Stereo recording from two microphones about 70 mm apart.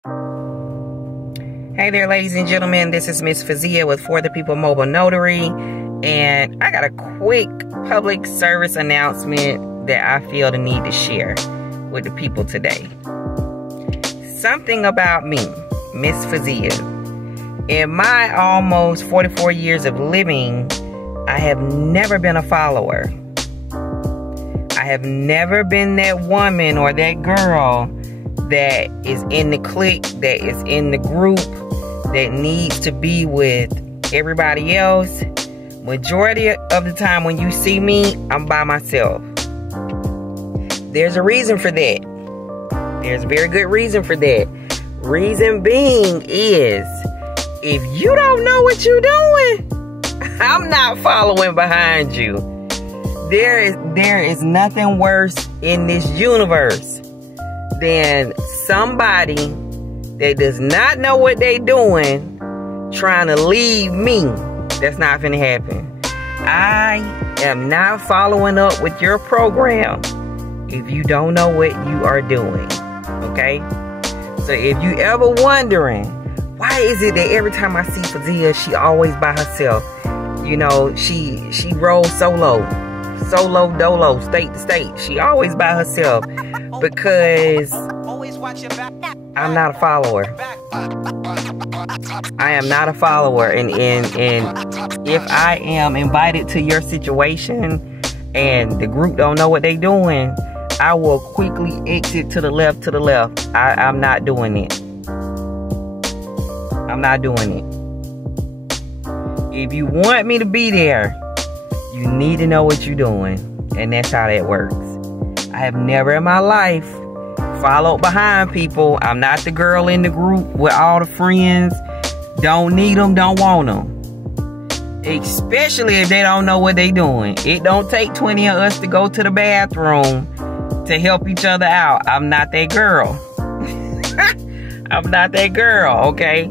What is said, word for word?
Hey there, ladies and gentlemen. This is Miss Fazia with For the People Mobile Notary. And I got a quick public service announcement that I feel the need to share with the people today. Something about me, Miss Fazia. In my almost forty-four years of living, I have never been a follower. I have never been that woman or that girl that is in the clique, that is in the group, that needs to be with everybody else. Majority of the time when you see me, I'm by myself. There's a reason for that. There's a very good reason for that. Reason being is, if you don't know what you're doing, I'm not following behind you. There is, there is nothing worse in this universe than somebody that does not know what they're doing trying to leave me. That's not gonna happen. I am not following up with your program if you don't know what you are doing, okay? So if you ever wondering, why is it that every time I see Fazia, she always by herself? You know, she she rolls solo, solo dolo, state to state. She always by herself because I'm not a follower. I am not a follower, and, and, and if I am invited to your situation and the group don't know what they doing, I will quickly exit to the left, to the left. I, I'm not doing it. I'm not doing it. If you want me to be there, you need to know what you're doing, and that's how that works. I have never in my life followed behind people. I'm not the girl in the group with all the friends. Don't need them, don't want them. Especially if they don't know what they doing. It don't take twenty of us to go to the bathroom to help each other out. I'm not that girl. I'm not that girl, okay?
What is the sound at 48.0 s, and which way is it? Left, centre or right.
Speech, centre.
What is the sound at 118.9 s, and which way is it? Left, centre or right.
Speech, centre.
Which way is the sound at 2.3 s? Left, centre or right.
Right.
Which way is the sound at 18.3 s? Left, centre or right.
Right.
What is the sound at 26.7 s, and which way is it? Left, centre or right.
Speech, centre.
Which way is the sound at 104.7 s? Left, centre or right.
Centre.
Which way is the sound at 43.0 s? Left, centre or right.
Centre.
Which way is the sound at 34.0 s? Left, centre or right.
Centre.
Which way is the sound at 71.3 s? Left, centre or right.
Centre.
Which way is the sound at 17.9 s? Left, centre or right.
Centre.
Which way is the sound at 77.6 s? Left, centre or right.
Right.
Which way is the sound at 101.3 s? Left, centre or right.
Centre.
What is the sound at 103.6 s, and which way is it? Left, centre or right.
Speech, right.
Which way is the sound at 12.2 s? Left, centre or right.
Right.